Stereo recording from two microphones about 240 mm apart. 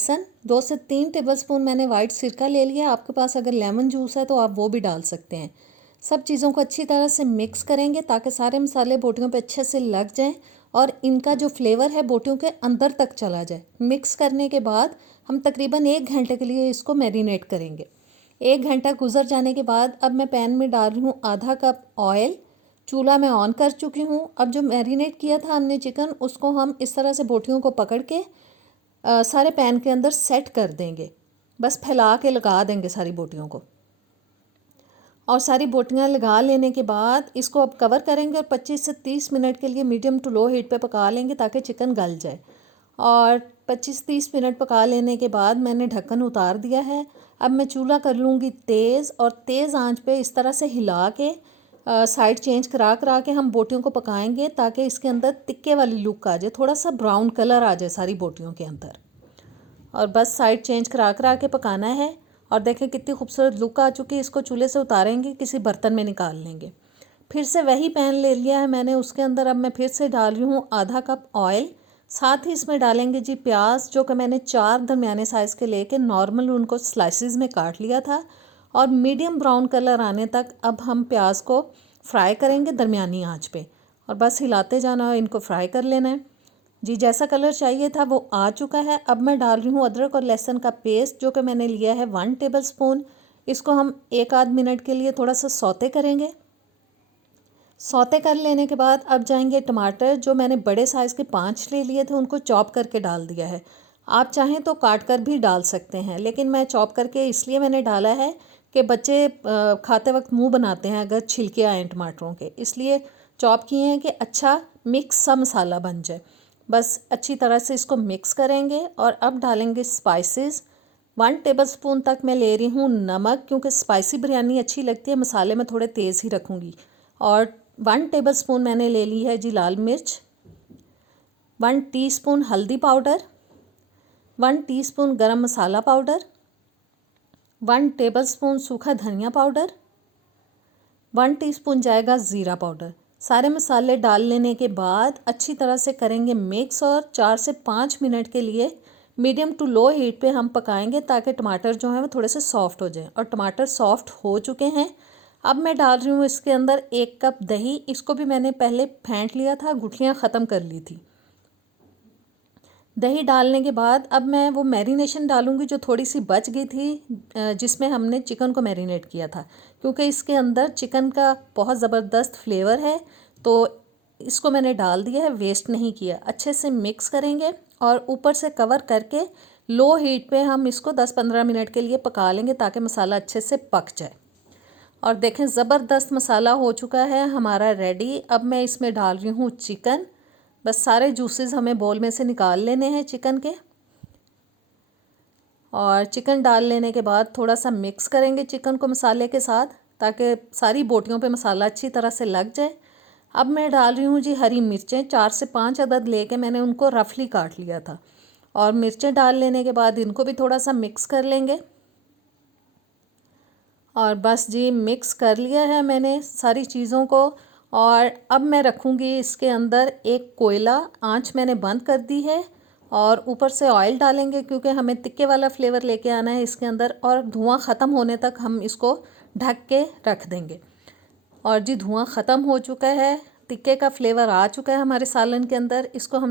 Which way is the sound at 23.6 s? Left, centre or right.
Right.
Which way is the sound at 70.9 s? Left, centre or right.
Right.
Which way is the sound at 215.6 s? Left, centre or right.
Right.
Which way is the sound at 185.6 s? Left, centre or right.
Centre.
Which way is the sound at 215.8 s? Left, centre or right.
Centre.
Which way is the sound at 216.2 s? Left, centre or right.
Right.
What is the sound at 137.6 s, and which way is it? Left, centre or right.
A woman's voice, right.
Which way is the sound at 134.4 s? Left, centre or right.
Right.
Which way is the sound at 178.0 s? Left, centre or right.
Right.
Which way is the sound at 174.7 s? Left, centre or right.
Right.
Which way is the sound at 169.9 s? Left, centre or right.
Right.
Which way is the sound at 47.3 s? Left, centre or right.
Right.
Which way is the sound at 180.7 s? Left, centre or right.
Right.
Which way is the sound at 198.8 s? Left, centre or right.
Right.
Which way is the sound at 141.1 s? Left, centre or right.
Right.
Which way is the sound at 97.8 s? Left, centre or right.
Right.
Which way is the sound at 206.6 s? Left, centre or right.
Right.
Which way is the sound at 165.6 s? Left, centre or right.
Right.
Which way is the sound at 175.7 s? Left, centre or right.
Centre.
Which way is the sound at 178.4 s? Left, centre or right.
Centre.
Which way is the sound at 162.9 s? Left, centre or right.
Right.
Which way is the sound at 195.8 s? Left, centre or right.
Centre.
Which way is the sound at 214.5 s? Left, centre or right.
Centre.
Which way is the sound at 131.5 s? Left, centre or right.
Right.